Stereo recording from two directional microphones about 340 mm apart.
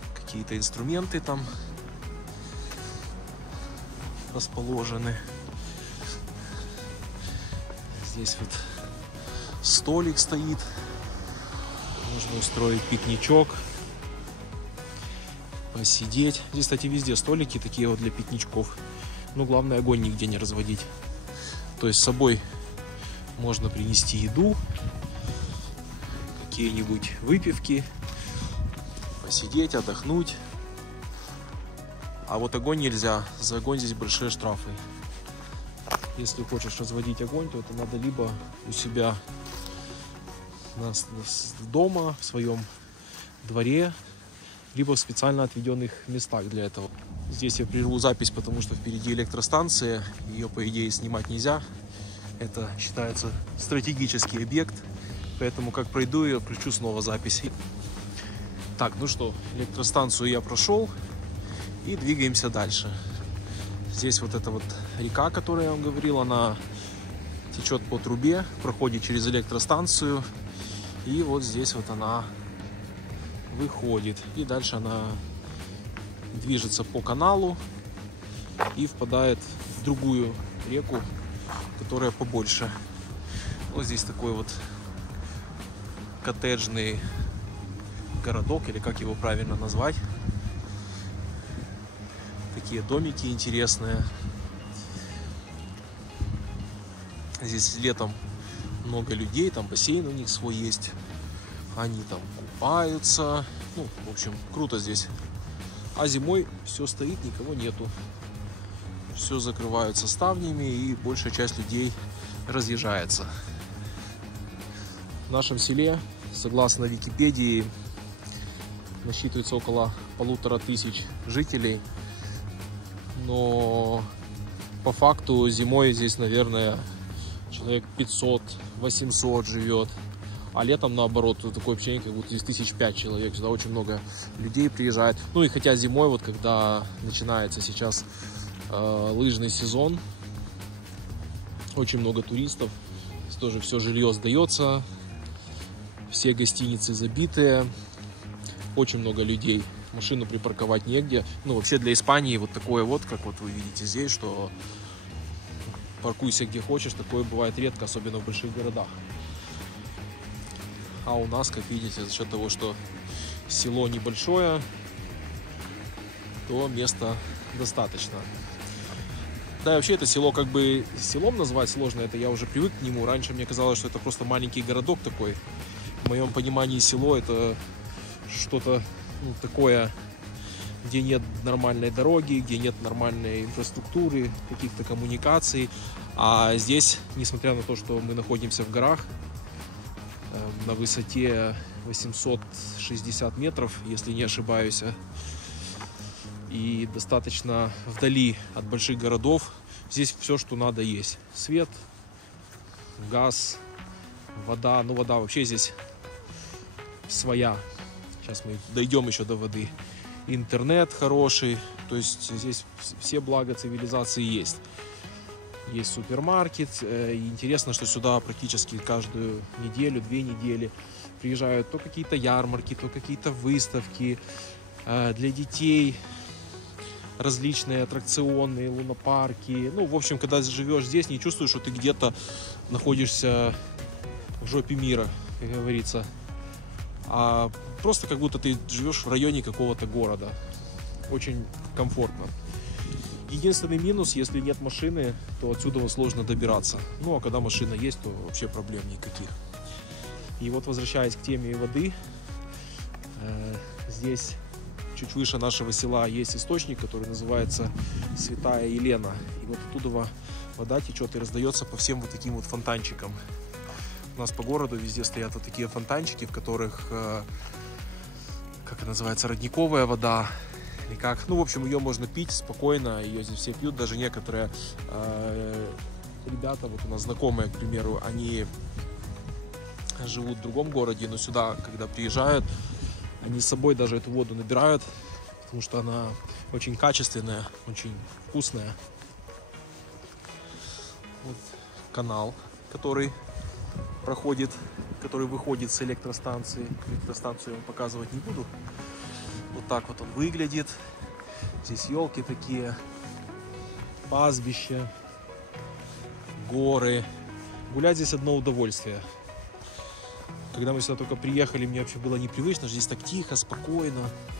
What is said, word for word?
Какие-то инструменты там расположены. Здесь вот столик стоит. Можно устроить пикничок, посидеть. Здесь, кстати, везде столики такие вот для пикничков. Но главное, огонь нигде не разводить. То есть с собой можно принести еду, какие-нибудь выпивки, посидеть, отдохнуть. А вот огонь нельзя. За огонь здесь большие штрафы. Если хочешь разводить огонь, то это надо либо у себя дома, в своем дворе, либо в специально отведенных местах для этого. Здесь я прерву запись, потому что впереди электростанция. Ее, по идее, снимать нельзя. Это считается стратегический объект. Поэтому, как пройду ее, включу снова запись. Так, ну что, электростанцию я прошел. И двигаемся дальше. Здесь вот эта вот река, о которой я вам говорил, она течет по трубе, проходит через электростанцию. И вот здесь вот она выходит. И дальше она движется по каналу и впадает в другую реку, которая побольше. Вот здесь такой вот коттеджный городок, или как его правильно назвать. Такие домики интересные. Здесь летом много людей, там бассейн у них свой есть. Они там купаются. Ну, в общем, круто здесь. А зимой все стоит, никого нету. Все закрываются ставнями, и большая часть людей разъезжается. В нашем селе, согласно Википедии, насчитывается около полутора тысяч жителей. Но по факту зимой здесь, наверное, человек пятьсот-восемьсот живет. А летом, наоборот, такое ощущение, как будто здесь тысяч пять человек. Сюда очень много людей приезжает. Ну и хотя зимой, вот когда начинается сейчас э, лыжный сезон, очень много туристов. Здесь тоже все жилье сдается. Все гостиницы забитые. Очень много людей. Машину припарковать негде. Ну, вообще для Испании вот такое вот, как вот вы видите здесь, что паркуйся где хочешь, такое бывает редко, особенно в больших городах. А у нас, как видите, за счет того, что село небольшое, то места достаточно. Да, вообще это село как бы селом назвать сложно, это я уже привык к нему. Раньше мне казалось, что это просто маленький городок такой. В моем понимании село это что-то ну, такое, где нет нормальной дороги, где нет нормальной инфраструктуры, каких-то коммуникаций. А здесь, несмотря на то, что мы находимся в горах, на высоте восемьсот шестьдесят метров, если не ошибаюсь, и достаточно вдали от больших городов, здесь все, что надо, есть. Свет, газ, вода. Ну, вода вообще здесь своя. Сейчас мы дойдем еще до воды. Интернет хороший. То есть здесь все блага цивилизации есть. Есть супермаркет. И интересно, что сюда практически каждую неделю, две недели приезжают то какие-то ярмарки, то какие-то выставки для детей. Различные аттракционные, лунопарки. Ну, в общем, когда живешь здесь, не чувствуешь, что ты где-то находишься в жопе мира, как говорится. А просто как будто ты живешь в районе какого-то города. Очень комфортно. Единственный минус, если нет машины, то отсюда сложно добираться. Ну, а когда машина есть, то вообще проблем никаких. И вот, возвращаясь к теме воды, э, здесь... Чуть выше нашего села есть источник, который называется Святая Елена. И вот оттуда вода течет и раздается по всем вот таким вот фонтанчикам. У нас по городу везде стоят вот такие фонтанчики, в которых, как это называется, родниковая вода. Или как. Ну, в общем, ее можно пить спокойно, ее здесь все пьют. Даже некоторые э, ребята, вот у нас знакомые, к примеру, они живут в другом городе, но сюда, когда приезжают, они с собой даже эту воду набирают, потому что она очень качественная, очень вкусная. Вот канал, который проходит, который выходит с электростанции. Электростанцию я вам показывать не буду. Вот так вот он выглядит. Здесь елки такие, пастбища, горы. Гулять здесь одно удовольствие. Когда мы сюда только приехали, мне вообще было непривычно, здесь так тихо, спокойно.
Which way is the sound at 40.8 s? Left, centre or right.
Centre.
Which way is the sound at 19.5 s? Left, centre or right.
Left.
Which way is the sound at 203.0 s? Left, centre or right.
Left.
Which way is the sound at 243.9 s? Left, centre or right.
Left.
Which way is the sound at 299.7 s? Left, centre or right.
Centre.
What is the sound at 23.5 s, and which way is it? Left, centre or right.
Speech, centre.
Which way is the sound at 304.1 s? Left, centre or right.
Left.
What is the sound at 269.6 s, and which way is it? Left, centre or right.
Speech, centre.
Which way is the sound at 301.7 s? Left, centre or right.
Centre.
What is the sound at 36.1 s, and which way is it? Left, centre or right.
Speech, centre.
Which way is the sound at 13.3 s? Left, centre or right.
Left.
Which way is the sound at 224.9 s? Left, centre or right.
Left.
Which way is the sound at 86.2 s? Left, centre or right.
Centre.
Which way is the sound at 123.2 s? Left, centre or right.
Right.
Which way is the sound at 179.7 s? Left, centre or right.
Left.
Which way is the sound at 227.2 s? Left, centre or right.
Left.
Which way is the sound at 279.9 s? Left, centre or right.
Centre.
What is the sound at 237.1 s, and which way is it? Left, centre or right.
Speech, centre.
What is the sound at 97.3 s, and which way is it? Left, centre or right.
Speech, centre.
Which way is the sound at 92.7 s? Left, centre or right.
Centre.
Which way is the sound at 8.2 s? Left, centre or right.
Centre.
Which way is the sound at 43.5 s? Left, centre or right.
Left.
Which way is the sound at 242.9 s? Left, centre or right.
Left.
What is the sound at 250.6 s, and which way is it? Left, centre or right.
Speech, left.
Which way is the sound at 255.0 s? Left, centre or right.
Centre.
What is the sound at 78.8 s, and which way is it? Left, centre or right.
Speech, centre.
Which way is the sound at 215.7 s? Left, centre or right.
Left.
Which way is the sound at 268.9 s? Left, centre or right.
Centre.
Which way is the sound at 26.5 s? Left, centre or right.
Centre.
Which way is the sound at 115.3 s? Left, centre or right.
Centre.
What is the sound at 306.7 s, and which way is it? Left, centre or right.
Speech, centre.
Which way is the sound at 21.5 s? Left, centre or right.
Centre.